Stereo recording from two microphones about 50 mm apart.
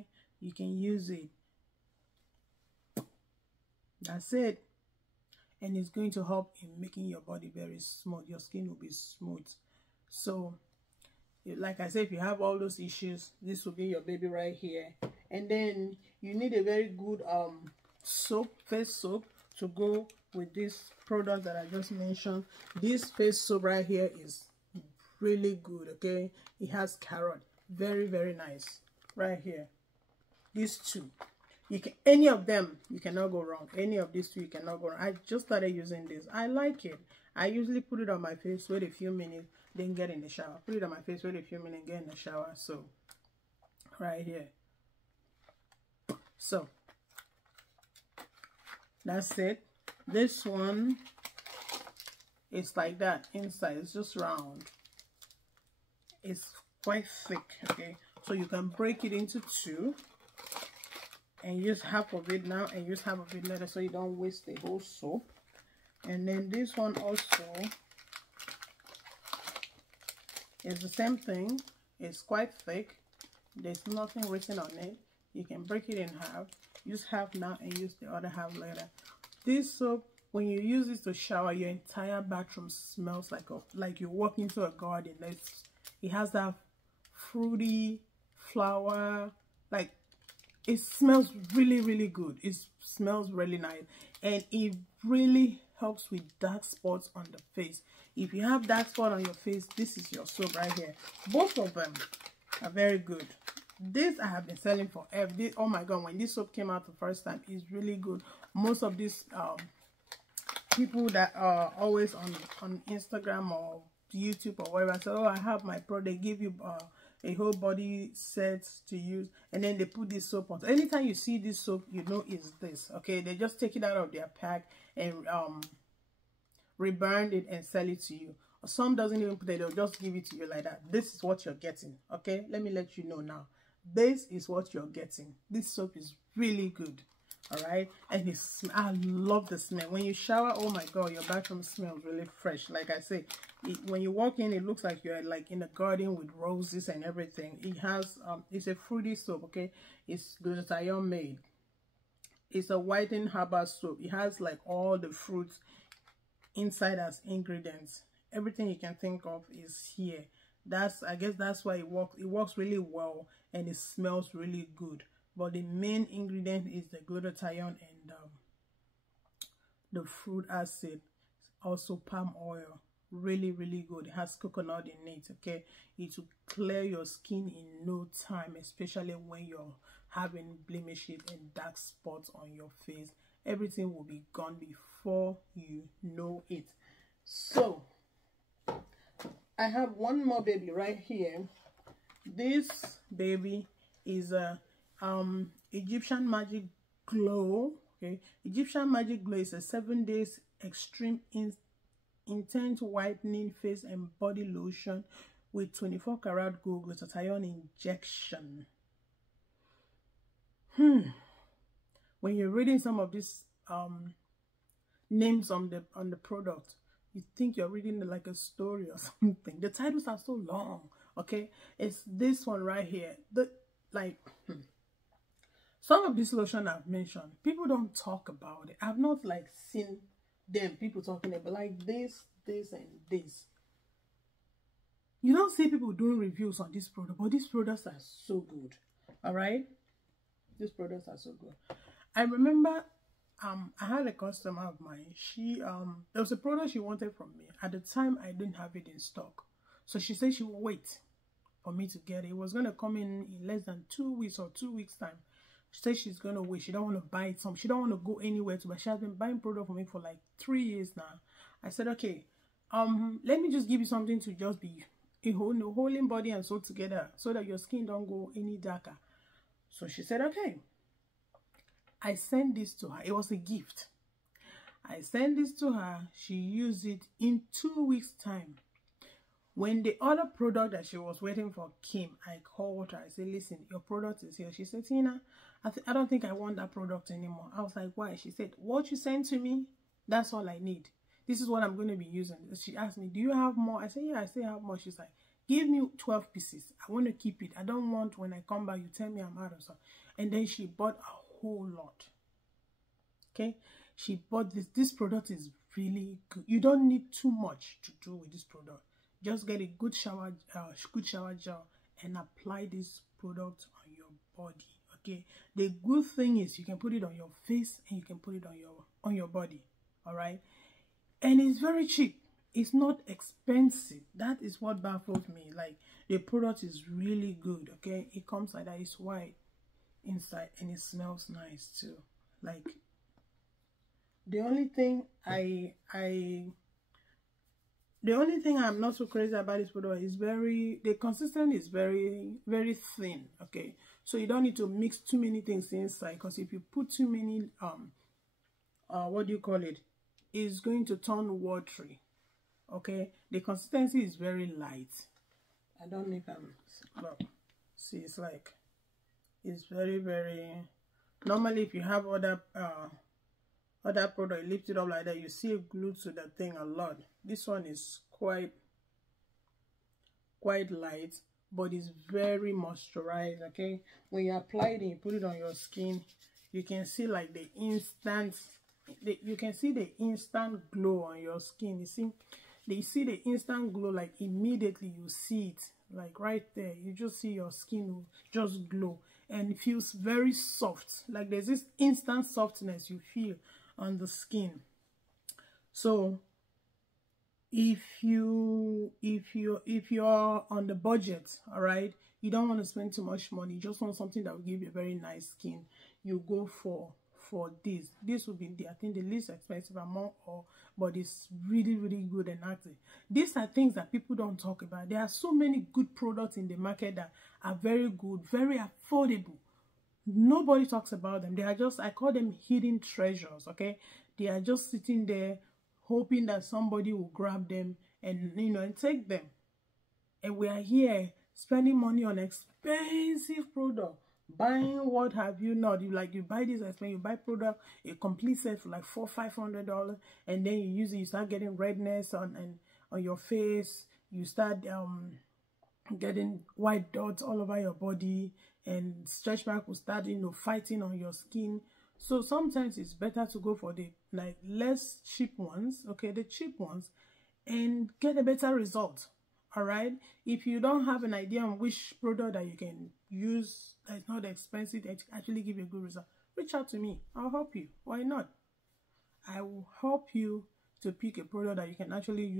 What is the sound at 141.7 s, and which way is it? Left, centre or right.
Speech, right.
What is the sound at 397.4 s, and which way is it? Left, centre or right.
Speech, right.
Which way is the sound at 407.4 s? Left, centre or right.
Right.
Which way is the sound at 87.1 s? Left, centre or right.
Right.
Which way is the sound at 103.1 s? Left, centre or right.
Right.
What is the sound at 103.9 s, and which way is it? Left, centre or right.
Speech, right.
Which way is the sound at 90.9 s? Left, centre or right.
Right.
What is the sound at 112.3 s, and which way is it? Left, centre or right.
Speech, centre.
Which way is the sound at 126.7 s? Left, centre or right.
Right.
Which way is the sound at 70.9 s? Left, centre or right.
Right.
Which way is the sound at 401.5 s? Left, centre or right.
Right.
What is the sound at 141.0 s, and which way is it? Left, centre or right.
Speech, right.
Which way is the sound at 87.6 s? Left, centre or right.
Right.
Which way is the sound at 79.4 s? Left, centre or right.
Right.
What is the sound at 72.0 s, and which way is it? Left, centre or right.
Speech, centre.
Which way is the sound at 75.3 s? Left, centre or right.
Right.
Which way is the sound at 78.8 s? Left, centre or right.
Centre.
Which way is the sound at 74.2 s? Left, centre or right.
Right.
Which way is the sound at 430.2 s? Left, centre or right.
Right.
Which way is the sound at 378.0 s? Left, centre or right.
Right.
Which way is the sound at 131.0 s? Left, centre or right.
Centre.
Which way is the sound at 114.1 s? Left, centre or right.
Right.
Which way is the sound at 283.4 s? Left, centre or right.
Right.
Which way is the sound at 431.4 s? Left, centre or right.
Right.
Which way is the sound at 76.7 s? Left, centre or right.
Right.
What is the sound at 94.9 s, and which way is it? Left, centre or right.
Speech, right.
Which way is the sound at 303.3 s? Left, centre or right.
Right.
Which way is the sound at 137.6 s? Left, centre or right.
Right.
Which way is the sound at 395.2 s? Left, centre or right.
Right.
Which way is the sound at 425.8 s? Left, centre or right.
Right.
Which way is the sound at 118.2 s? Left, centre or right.
Right.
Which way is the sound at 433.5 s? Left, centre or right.
Centre.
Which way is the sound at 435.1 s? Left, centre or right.
Right.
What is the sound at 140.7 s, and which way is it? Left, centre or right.
Speech, centre.